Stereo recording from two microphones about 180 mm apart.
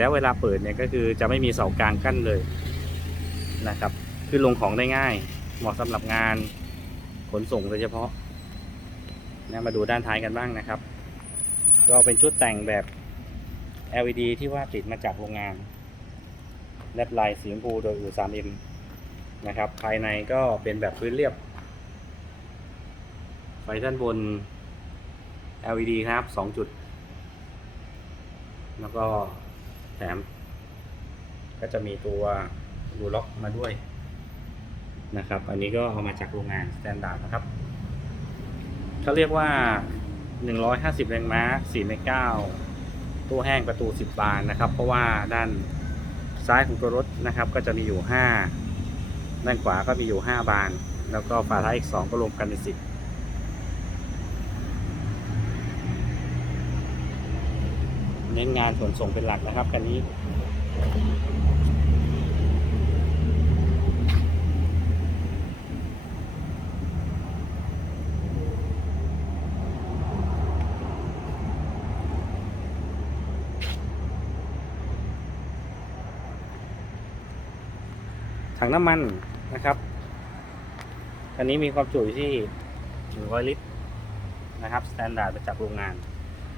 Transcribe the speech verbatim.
แล้วเวลาเปิดเนี่ยก็คือจะไม่มีเสากลางกั้นเลยนะครับคือลงของได้ง่ายเหมาะสำหรับงานขนส่งโดยเฉพาะนะมาดูด้านท้ายกันบ้างนะครับก็เป็นชุดแต่งแบบ แอล อี ดี ที่ว่าติดมาจากโรงงานแลบลายสีชมพูโดยอู่ ทรี เอ็ม นะครับภายในก็เป็นแบบพื้นเรียบไฟด้านบน แอล อี ดี ครับสองจุดแล้วก็แถมก็จะมีตัวรูล็อกมาด้วยนะครับอันนี้ก็เอามาจากโรงงานสแตนดาร์ดนะครับเขาเรียกว่าหนึ่งร้อยห้าสิบแรงม้าสี่เมตรเก้าตู้แห้งประตูสิบบานนะครับเพราะว่าด้านซ้ายของตัวรถนะครับก็จะมีอยู่ห้าด้านขวาก็มีอยู่ห้าบานแล้วก็ฝาท้ายอีกสองก็รวมกันเป็นสิบเน้นงานขนส่งเป็นหลักนะครับคันนี้ถังน้ำมันนะครับคันนี้มีความจุที่หนึ่งร้อยลิตรนะครับสแตนดาร์ดมาจากโรงงาน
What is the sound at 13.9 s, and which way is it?
Speech, 5° left (ahead or behind).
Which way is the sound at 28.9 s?
Centre (ahead or behind).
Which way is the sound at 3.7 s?
5° left (ahead or behind).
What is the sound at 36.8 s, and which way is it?
Speech, centre (ahead or behind).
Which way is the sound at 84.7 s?
Centre (ahead or behind).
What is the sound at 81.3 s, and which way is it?
Speech, 5° right (ahead or behind).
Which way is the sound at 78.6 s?
20° left (ahead or behind).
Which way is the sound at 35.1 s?
Centre (ahead or behind).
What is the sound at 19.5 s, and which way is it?
Speech, 5° left (ahead or behind).